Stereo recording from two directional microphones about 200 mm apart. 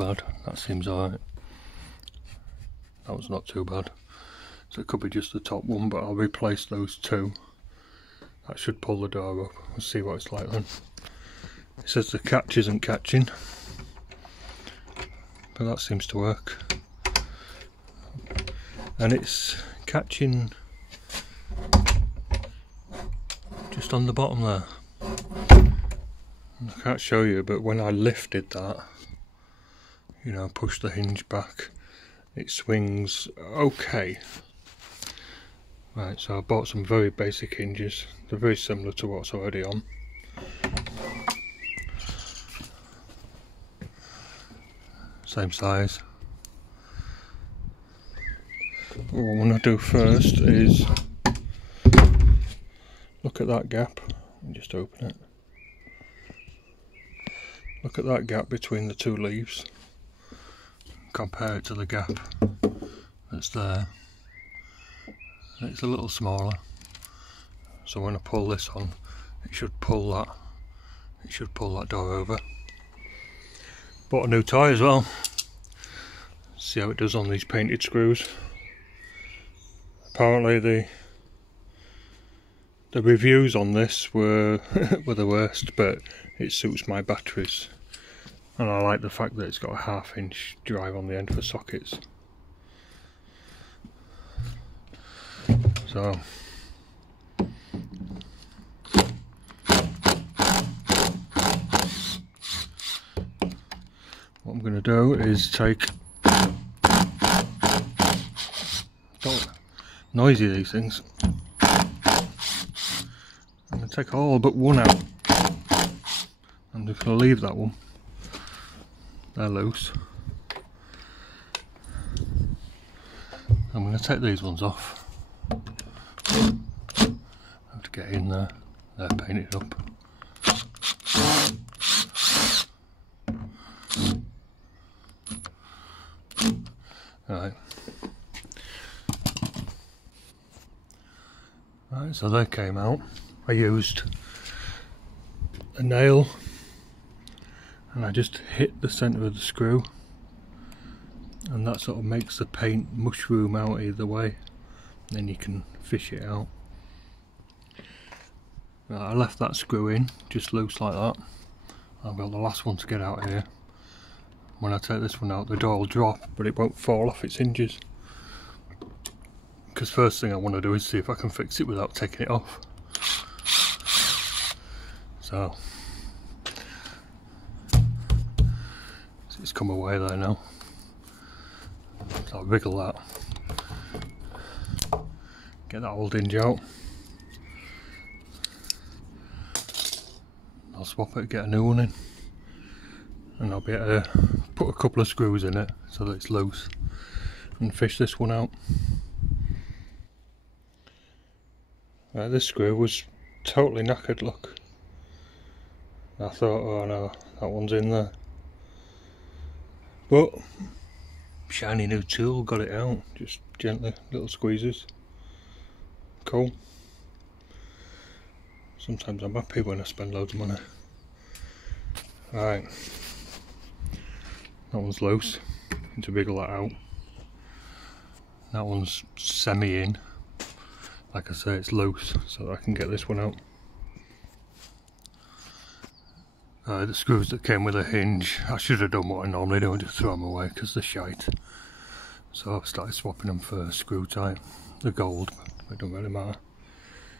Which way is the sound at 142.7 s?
15° left (ahead or behind).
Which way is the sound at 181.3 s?
5° right (ahead or behind).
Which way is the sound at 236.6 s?
5° right (ahead or behind).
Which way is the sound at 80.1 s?
5° right (ahead or behind).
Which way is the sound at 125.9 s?
15° right (ahead or behind).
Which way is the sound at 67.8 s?
5° right (ahead or behind).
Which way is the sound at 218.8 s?
Centre (ahead or behind).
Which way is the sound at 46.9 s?
5° right (ahead or behind).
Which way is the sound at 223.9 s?
5° right (ahead or behind).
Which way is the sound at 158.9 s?
5° right (ahead or behind).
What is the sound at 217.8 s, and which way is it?
Gasp, 10° right (ahead or behind).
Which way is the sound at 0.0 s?
5° right (ahead or behind).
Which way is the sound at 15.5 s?
Centre (ahead or behind).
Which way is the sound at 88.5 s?
10° left (ahead or behind).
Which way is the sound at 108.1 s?
Centre (ahead or behind).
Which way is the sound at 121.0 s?
10° right (ahead or behind).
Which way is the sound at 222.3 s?
Centre (ahead or behind).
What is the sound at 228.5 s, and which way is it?
Speech, 5° right (ahead or behind).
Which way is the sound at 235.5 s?
5° right (ahead or behind).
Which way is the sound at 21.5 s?
Centre (ahead or behind).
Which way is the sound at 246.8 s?
10° right (ahead or behind).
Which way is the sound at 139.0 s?
25° left (ahead or behind).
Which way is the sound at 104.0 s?
5° right (ahead or behind).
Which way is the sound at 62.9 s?
5° right (ahead or behind).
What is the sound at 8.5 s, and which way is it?
Speech, 5° right (ahead or behind).